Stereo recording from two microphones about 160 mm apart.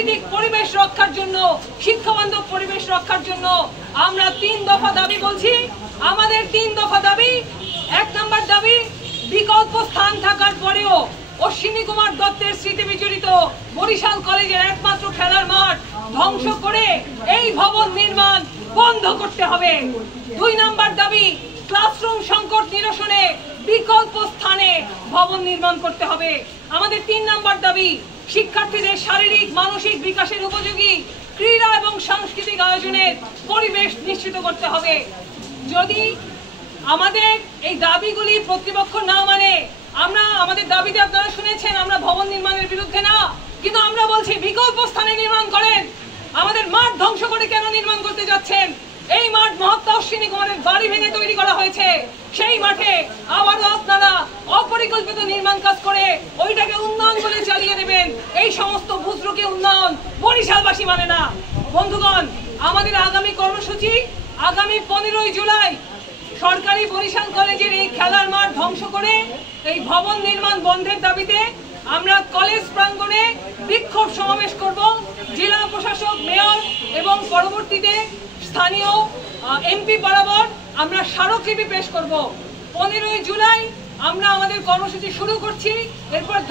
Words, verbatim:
পরিবেশ রক্ষার জন্য, শিক্ষাবান্ধব পরিবেশ রক্ষার জন্য আমরা তিন দফা দাবি বলছি। আমাদের তিন দফা দাবি, এক নম্বর দাবি, বিকল্প স্থান থাকার পরেও অশ্বিনী কুমার দত্তের স্মৃতি বিজড়িত বরিশাল কলেজের একমাত্র খেলার মাঠ ধ্বংস করে এই ভবন নির্মাণ বন্ধ করতে হবে। দুই নম্বর দাবি, ক্লাসরুম সংকট নিরসনে বিকল্প স্থানে ভবন নির্মাণ করতে হবে। আমাদের তিন নম্বর দাবি, শিক্ষার্থীদের শারীরিক মানসিক বিকাশের উপযোগী ক্রীড়া এবং সাংস্কৃতিক আয়োজনের পরিবেশ নিশ্চিত করতে হবে। যদি আমাদের এই দাবিগুলি কর্তৃপক্ষ না মানে, আমরা আমাদের দাবিতে আপনারা শুনেছেন আমরা ভবন নির্মাণের বিরুদ্ধে না, কিন্তু আমরা বলছি বিকল্প স্থানে নির্মাণ করেন। আমাদের মাঠ ধ্বংস করে কেন নির্মাণ করতে যাচ্ছেন? এই মাঠ মহাত্মা অশ্বিনী কুমারের বাড়ি ভেঙে তৈরি করা হয়েছে। সেই মাঠে আবারও আপনারা অপরিকল্পিত নির্মাণ কাজ করে ওইটাকে উন্নয়ন বলে চালিয়ে দেবেন। এই সমস্ত বুজরুকি উন্নয়ন বরিশালবাসী মানে না। বন্ধুগণ, আমাদের আগামী কর্মসূচি, আগামী পনেরোই জুলাই সরকারি বরিশাল কলেজের এই খেলার মাঠ ধ্বংস করে এই ভবন নির্মাণ বন্ধের দাবিতে আমরা কলেজ প্রাঙ্গণে বিক্ষোভ সমাবেশ করব। জেলা প্রশাসক, মেয়র এবং পরবর্তীতে স্থানীয় এমপি বরাবর আমরা স্মারকলিপি পেশ করব। পনেরোই জুলাই আমরা আমাদের কর্মসূচি শুরু করছি। এরপর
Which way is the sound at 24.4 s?
20° left (ahead or behind).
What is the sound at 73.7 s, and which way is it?
A woman's voice, 15° left (ahead or behind).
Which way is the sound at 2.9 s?
20° left (ahead or behind).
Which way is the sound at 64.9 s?
20° left (ahead or behind).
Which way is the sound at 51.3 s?
20° left (ahead or behind).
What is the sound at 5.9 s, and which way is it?
A man's voice, 20° left (ahead or behind).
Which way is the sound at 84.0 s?
25° left (ahead or behind).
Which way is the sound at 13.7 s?
20° left (ahead or behind).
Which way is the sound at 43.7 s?
20° left (ahead or behind).